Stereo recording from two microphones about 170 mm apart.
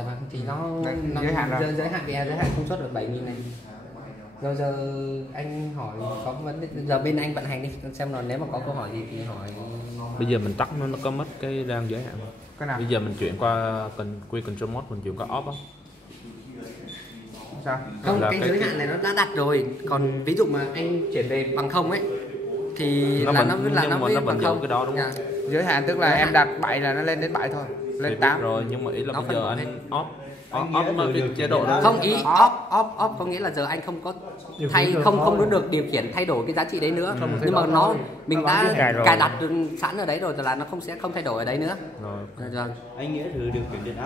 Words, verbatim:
Thì nó giới hạn rồi. Giới hạn cái giới hạn công suất ở bảy nghìn này. Rồi giờ anh hỏi có vấn đề, giờ bên anh vận hành đi xem là nếu mà có câu hỏi gì thì hỏi. Bây giờ mình tắt nó nó có mất cái rang giới hạn. Cái nào? Bây giờ mình chuyển qua cần quy control mode, mình chuyển qua off không? Sao? Không, cái, cái giới hạn này nó đã đặt rồi. Còn ví dụ mà anh chuyển về bằng không ấy thì nó là vẫn, nó là nó, nó bằng không cái đó đúng không? Yeah. Giới hạn tức là giới em hạn. Đặt bảy là nó lên đến bảy thôi, lên tám rồi, nhưng mà ý là nó bây giờ anh hết. Off off, off nó cái chế độ đó. Không, ý off off off có nghĩa là giờ anh không có thay không không có được điều khiển thay đổi cái giá trị đấy nữa. Ừ. Nhưng mà nó mình đã cài đặt sẵn ở đấy rồi là nó không sẽ không thay đổi ở đấy nữa. Rồi. Rồi. Anh nghĩa thử điều khiển điện áp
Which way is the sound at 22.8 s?
15° left (ahead or behind).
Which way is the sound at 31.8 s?
20° left (ahead or behind).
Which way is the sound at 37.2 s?
5° right (ahead or behind).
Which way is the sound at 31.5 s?
10° left (ahead or behind).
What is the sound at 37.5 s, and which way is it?
A man's voice, 20° left (ahead or behind).